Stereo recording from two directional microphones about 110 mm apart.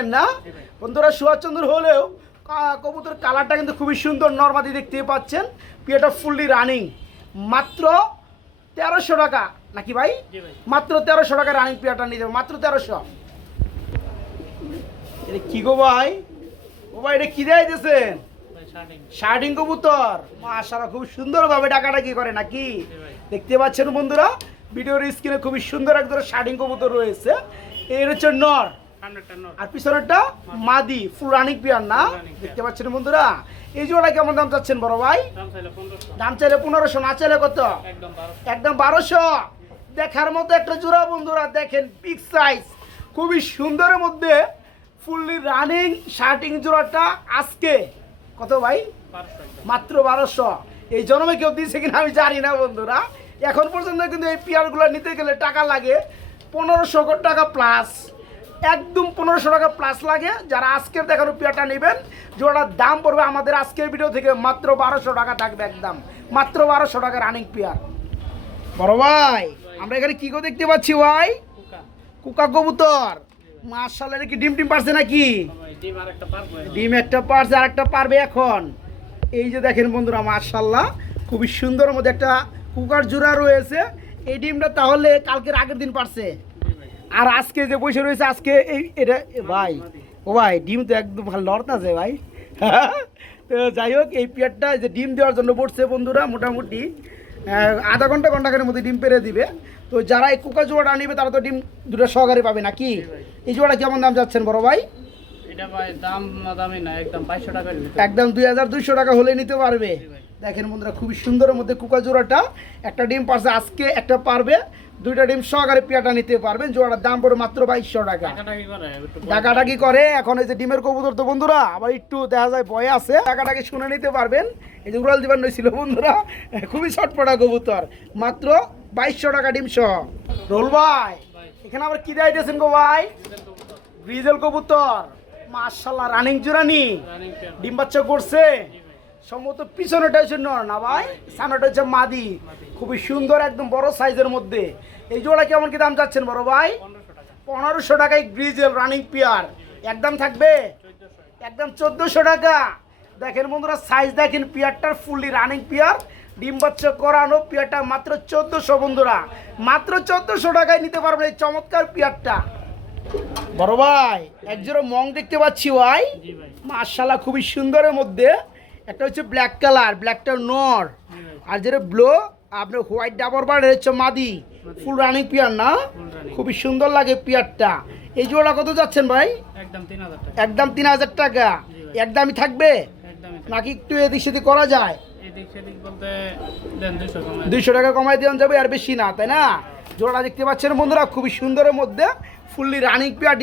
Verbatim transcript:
না বন্ধুরা সুভাষচন্দ্র হলেও কবুতর কালারটা কিন্তু খুবই সুন্দর নরমাদি দেখতে পাচ্ছেন পিয়াটা ফুললি রানিং মাত্র তেরোশো টাকা নাকি ভাই মাত্র তেরোশো টাকা রানিং পিয়াটা নিয়ে যাবে মাত্র তেরোশো এটা কি গো ভাই ও ভাই এটা কি দেয় দিয়েছেন শার্টিং কবুতর মাশাআল্লাহ খুব সুন্দরভাবে ডাকাটা কি করে নাকি দেখতে পাচ্ছেন বন্ধুরা ভিডিওর স্ক্রিনে খুবই সুন্দর এক ধরনের শার্টিং কবুতর রয়েছে এর হচ্ছে নর আর পিছনেরটা মাদি ফুল রানিং পেয়ার না দেখতে পাচ্ছেন বন্ধুরা এই জোড়া কেমন দাম চাচ্ছেন বড় ভাই দাম চাইলে পনেরোশো না চাইলে কত একদম বারোশো দেখার মতো একটা জোড়া বন্ধুরা দেখেন বিগ সাইজ খুবই সুন্দরের মধ্যে ফুললি রানিং শার্টিং জোড়াটা আজকে কত ভাই মাত্র বারোশো এই জন্মে কেউ দিয়েছে কিনা আমি জানি না বন্ধুরা এখন পর্যন্ত কিন্তু এই পেয়ারগুলো নিতে গেলে টাকা লাগে পনেরোশো টাকা প্লাস একদম পনেরোশো টাকা প্লাস লাগে যারা আজকের দেখানো পেয়ারটা নেবেন জোড়ার দাম পড়বে আমাদের আজকের ভিডিও থেকে মাত্র বারোশো টাকা থাকবে একদম মাত্র বারোশো টাকা রানিং পেয়ার বড় ভাই আমরা এখানে কি করে দেখতে পাচ্ছি ভাই কুকা কবুতর মাশাআল্লাহ এটা কি ডিম টিম পারছে নাকি ডিম একটা পারছে আর একটা পারবে এখন এই যে দেখেন বন্ধুরা মাশাআল্লাহ খুবই সুন্দর মধ্যে একটা কুকার জোড়া রয়েছে এই ডিমটা তাহলে কালকের আগের দিন পারছে আর আজকে যে বসে রয়েছে আজকে এই এটা ভাই ও ভাই ডিম তো একদম ভালো লড়তাছে ভাই তো যাই হোক এই পেয়ারটা যে ডিম দেওয়ার জন্য পড়ছে বন্ধুরা মোটামুটি আধা ঘন্টা ঘন্টাখানের মধ্যে ডিম পেরে দিবে তো যারা এই কুকা জোড়াটা নিবে তারা তো ডিম দুটো সহকারে পাবে নাকি এই জোড়াটা কেমন দাম যাচ্ছেন বড় ভাই এটা ভাই দাম না দামই না একদম বাইশশো টাকা একদম দুই হাজার দুইশো টাকা হলে নিতে পারবে দেখেন বন্ধুরা খুবই সুন্দরের মধ্যে কুকা জোড়াটা একটা ডিম পারছে আজকে একটা পারবে দুইটা ডিম সহকারে পেয়ারটা নিতে পারবেন জোড়াটার দাম পড়ে মাত্র বাইশশো টাকা টাকাটাকি করে এখন এই যে ডিমের কবুতর তো বন্ধুরা আবার একটু দেখা যায় ভয় আছে টাকাটাকি শুনে নিতে পারবেন এই যে উড়াল দিবার নইছিল বন্ধুরা খুবই ছটপটা কবুতর মাত্র বাইশশো টাকা ডিম সহ রোল ভাই এখানে আবার কি দিয়েছেন গো ভাই গ্রিজেল কবুতর মাশাআল্লাহ রানিং জোড়ানি ডিম বাচ্চা করছে সম্ভবত পিছনেটা হচ্ছে নর না ভাই সামনেটা হচ্ছে মাদি খুবই সুন্দর একদম বড় সাইজের মধ্যে এই জোড়া কেমন কি দাম যাচ্ছেন বড় ভাই পনেরোশো টাকায় গ্রিজেল রানিং পেয়ার একদম থাকবে একদম চোদ্দোশো টাকা দেখেন বন্ধুরা সাইজ দেখেন পেয়ারটার ফুললি রানিং পেয়ার ডিম বাচ্চা করানো পেয়ারটা মাত্র চোদ্দোশো বন্ধুরা মাত্র চোদ্দোশো টাকায় নিতে পারবেন এই চমৎকার পেয়ারটা বড় ভাই একজোড়া মং দেখতে পাচ্ছি ভাই মাশাআল্লাহ খুবই সুন্দরের মধ্যে একটা হচ্ছে ব্ল্যাক কালার ব্ল্যাকটা নর আর যেটা ব্লু আপনার হোয়াইট ডাবর বার হচ্ছে মাদি ফুল রানিং পেয়ার না খুবই সুন্দর লাগে পেয়ারটা এই জোড়া কত যাচ্ছেন ভাই একদম তিন হাজার টাকা একদম তিন হাজার টাকা একদমই থাকবে নাকি একটু এদিক সেদিক করা যায় এদিক সেদিক বলতে দেন দুইশো টাকা কমাই দেওয়া যাবে আর বেশি না তাই না জোড়া দেখতে পাচ্ছেন বন্ধুরা খুবই সুন্দরের মধ্যে ফুললি রানিং পেয়ার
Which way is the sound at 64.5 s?
15° left (ahead or behind).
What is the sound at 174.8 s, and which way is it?
A woman's voice, 20° right (ahead or behind).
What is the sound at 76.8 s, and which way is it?
Speech, 10° left (ahead or behind).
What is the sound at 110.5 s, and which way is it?
A man's voice, 35° right (ahead or behind).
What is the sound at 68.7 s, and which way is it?
Speech, 5° left (ahead or behind).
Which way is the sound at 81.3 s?
30° left (ahead or behind).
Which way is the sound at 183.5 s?
15° right (ahead or behind).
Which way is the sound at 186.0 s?
35° left (ahead or behind).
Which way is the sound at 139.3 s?
15° left (ahead or behind).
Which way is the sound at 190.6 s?
Centre (ahead or behind).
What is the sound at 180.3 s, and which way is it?
Speech, centre (ahead or behind).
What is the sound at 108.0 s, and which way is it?
A woman's voice, 15° right (ahead or behind).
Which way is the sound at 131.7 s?
30° left (ahead or behind).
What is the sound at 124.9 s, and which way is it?
A man's voice, centre (ahead or behind).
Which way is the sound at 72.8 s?
35° left (ahead or behind).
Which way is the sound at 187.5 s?
15° right (ahead or behind).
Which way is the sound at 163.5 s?
10° right (ahead or behind).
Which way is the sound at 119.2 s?
5° right (ahead or behind).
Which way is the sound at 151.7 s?
20° left (ahead or behind).